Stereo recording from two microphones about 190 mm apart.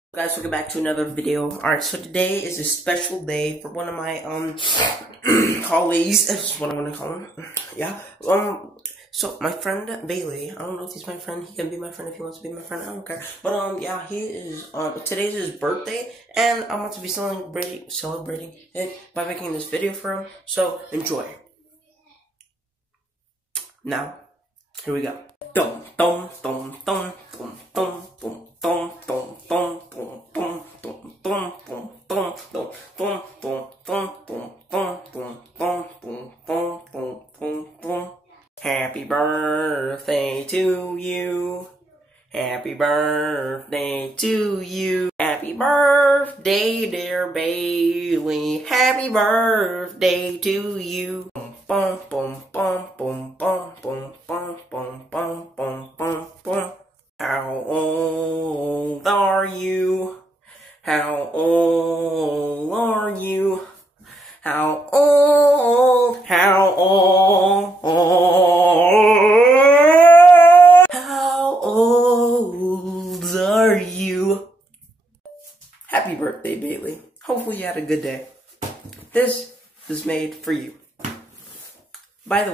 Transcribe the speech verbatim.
Guys, welcome back to another video. Alright, so today is a special day for one of my um colleagues. That's what I want to call him. Yeah. Um so my friend Bailey, I don't know if he's my friend, he can be my friend if he wants to be my friend, I don't care. But um yeah, he is um today's his birthday and I want to be celebrating celebrating it by making this video for him. So enjoy. Now, here we go. Dum dum dum dum dum dum dum dum dum dum dum dum dum dum dum dum dum dum dum dum dum dum dum dum dum dum dum. Happy birthday to you. Happy birthday to you. Happy birthday, dear Bailey. Happy birthday to you. Bum bum bum bum bum bum bum bum bum bum bum bum. How old are you? How old are you? How old? How old? How old are you? Happy birthday, Bailey. Hopefully you had a good day. This is made for you. By the way,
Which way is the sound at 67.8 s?
20° left (ahead or behind).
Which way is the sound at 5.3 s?
15° left (ahead or behind).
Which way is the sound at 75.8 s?
10° left (ahead or behind).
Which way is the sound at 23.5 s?
Centre (ahead or behind).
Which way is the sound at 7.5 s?
15° left (ahead or behind).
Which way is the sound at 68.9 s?
Centre (ahead or behind).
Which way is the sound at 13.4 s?
5° left (ahead or behind).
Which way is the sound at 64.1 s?
10° left (ahead or behind).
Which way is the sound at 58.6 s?
5° left (ahead or behind).